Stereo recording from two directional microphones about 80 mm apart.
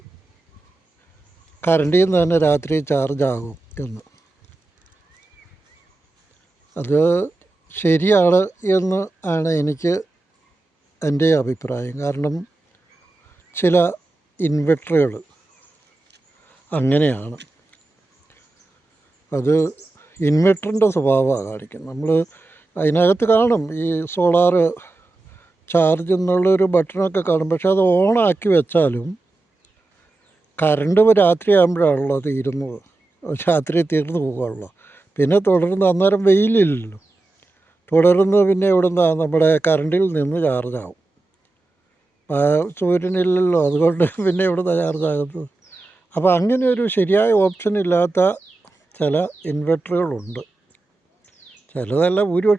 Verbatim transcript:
കറണ്ടിൽ നിന്ന് തന്നെ രാത്രി ചാർജ് ആകും എന്ന്. അത് ശരിയാണ് എന്ന് ആണ് എനിക്ക് എൻ്റെ അഭിപ്രായം. കാരണം ചില ഇൻവെർട്ടറുകൾ അങ്ങനെയാണ്. അത് ഇൻവെർട്ടറിൻ്റെ സ്വഭാവമാണ് കാണിക്കുന്നത്. നമ്മൾ അതിനകത്ത് കാണും ഈ സോളാർ ചാർജ് എന്നുള്ളൊരു ബട്ടണൊക്കെ കാണും. പക്ഷെ അത് ഓണാക്കി വെച്ചാലും കറണ്ട് രാത്രി ആകുമ്പോഴാണല്ലോ തീരുന്നത്. രാത്രി തീർന്നു പോകുകയുള്ളൂ. പിന്നെ തുടർന്ന് അന്നേരം വെയിലില്ലല്ലോ. തുടർന്ന് പിന്നെ ഇവിടുന്ന് നമ്മുടെ കറണ്ടിൽ നിന്ന് ചാർജാവും. സൂര്യനില്ലല്ലോ, അതുകൊണ്ട് പിന്നെ ഇവിടുന്ന് ചാർജാകുന്നത്. അപ്പോൾ അങ്ങനെ ഒരു ശരിയായ ഓപ്ഷൻ ഇല്ലാത്ത ചില ഇൻവെർട്ടറുകളുണ്ട്. ചിലതല്ല, ഭൂരിപക്ഷം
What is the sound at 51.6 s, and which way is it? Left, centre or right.
Speech, centre.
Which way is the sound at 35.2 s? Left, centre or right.
Left.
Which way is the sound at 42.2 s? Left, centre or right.
Left.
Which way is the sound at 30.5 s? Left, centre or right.
Left.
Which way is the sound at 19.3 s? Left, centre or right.
Left.